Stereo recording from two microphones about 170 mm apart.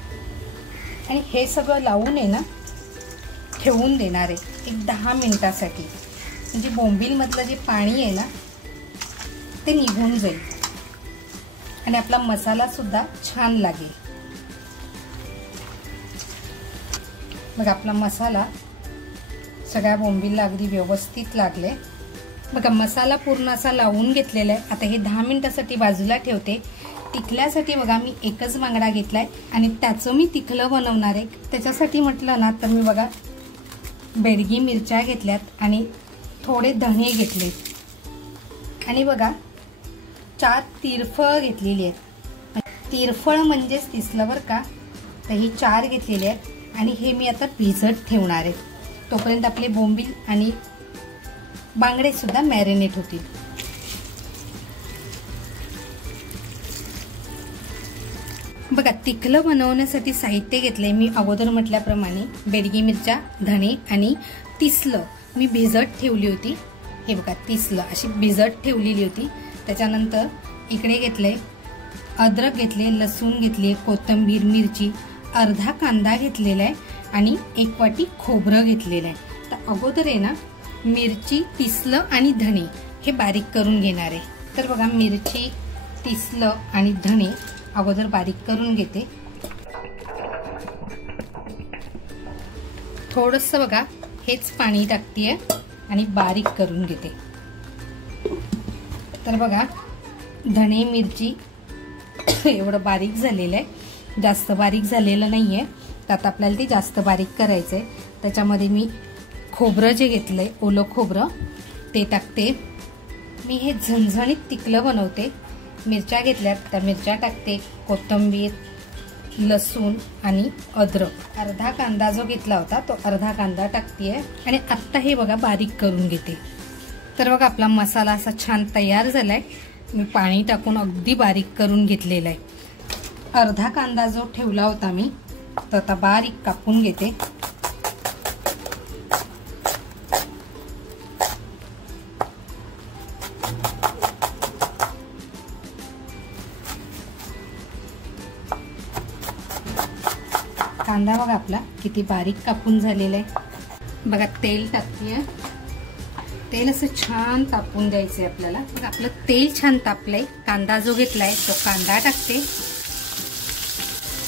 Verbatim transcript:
आणि हे सगळं लावून आहे ना ठेवून देणार आहे एक दहा मिनिटासाठी, म्हणजे बोंबीलमधलं जे पाणी आहे ना ते निघून जाईल आणि आपला मसाला सुद्धा छान लागेल। बघा आपला मसाला सगळ्या बोंबीलला अगदी व्यवस्थित लागले। बघा मसाला पूर्ण असा लावून घेतलेला आहे। आता हे दहा मिनिटासाठी बाजूला ठेवते। तिखल्यासाठी बघा मी एकच बांगडा घेतलाय आणि त्याचं मी तिखलं बनवणार आहे। त्याच्यासाठी म्हटलं ना तर मी बघा बेडगी मिरच्या घेतल्यात आणि थोडे धणे घेतले आणि बघा चार तिरफळ घेतलेली आहेत। तिरफळ म्हणजेच दिसलं बरं का, तर ही चार घेतलेली आहेत आणि हे मी आता भिजत ठेवणार आहे। तोपर्यंत आपले बोंबील आणि बांगडे सुद्धा मॅरिनेट होतील। बघा तिखलं बनवण्यासाठी साहित्य घेतले मी अगोदर म्हटल्याप्रमाणे बेडगी मिरच्या, धणे आणि तिसलं मी भिजत ठेवली होती। हे बघा तिसलं अशी भिजत ठेवलेली होती। त्याच्यानंतर इकडे घेतले अद्रक घेतले, लसूण घेतले, कोथिंबीर, मिरची, अर्धा कांदा घेतलेला आहे आणि एक वाटी खोबरं घेतलेलं आहे। तर अगोदर आहे ना मिरची, तिसलं आणि धणे हे बारीक करून घेणार आहे। तर बघा मिरची, तिसलं आणि धणे अगोदर बारीक करून घेते। थोडंसं बघा हेच पाणी टाकतेय आणि बारीक करून घेते। तर बघा धणे, मिरची एवढं बारीक झालेलं आहे, जास्त बारीक झालेलं नाहीये। तर आता आपल्याला ते जास्त बारीक करायचंय। त्याच्यामध्ये मी खोबरं जे घेतलंय ओलं खोबरं ते टाकते। मी हे झणझणीत तिखलं बनवते। मिरच्या घेतल्यात त्या मिरच्या टाकते, कोथिंबीर, लसूण आणि अद्रक, अर्धा कांदा जो घेतला होता तो अर्धा कांदा टाकतेय आणि आत्ता हे बघा बारीक करून घेते। तर बघा आपला मसाला असा छान तयार झालाय। मी पाणी टाकून अगदी बारीक करून घेतलेला आहे। अर्धा कांदा जो ठेवला होता मी तो आता बारीक कापून घेते। कांदा बघा आपला किती बारीक कापून झालेला आहे। बघा तेल टाकूया। तेल असं छान तापून द्यायचंय आपल्याला। बघा आपलं तेल छान तापलंय। कांदा जो घेतलाय तो कांदा टाकते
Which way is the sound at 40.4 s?
40° left (ahead or behind).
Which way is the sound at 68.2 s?
65° left (ahead or behind).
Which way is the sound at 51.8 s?
45° left (ahead or behind).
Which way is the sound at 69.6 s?
55° left (ahead or behind).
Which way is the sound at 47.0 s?
45° left (ahead or behind).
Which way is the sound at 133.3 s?
40° left (ahead or behind).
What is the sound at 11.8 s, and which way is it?
A woman's voice, 40° left (ahead or behind).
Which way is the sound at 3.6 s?
45° left (ahead or behind).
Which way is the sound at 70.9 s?
55° left (ahead or behind).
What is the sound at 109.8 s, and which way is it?
Speech, 65° left (ahead or behind).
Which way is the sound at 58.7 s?
60° left (ahead or behind).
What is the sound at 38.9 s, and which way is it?
A woman's voice, 40° left (ahead or behind).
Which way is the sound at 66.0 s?
60° left (ahead or behind).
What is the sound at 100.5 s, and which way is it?
A woman's voice, 45° left (ahead or behind).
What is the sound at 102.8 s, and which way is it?
A woman's voice, 50° left (ahead or behind).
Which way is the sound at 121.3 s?
50° left (ahead or behind).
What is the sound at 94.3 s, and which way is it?
A woman's voice, 50° left (ahead or behind).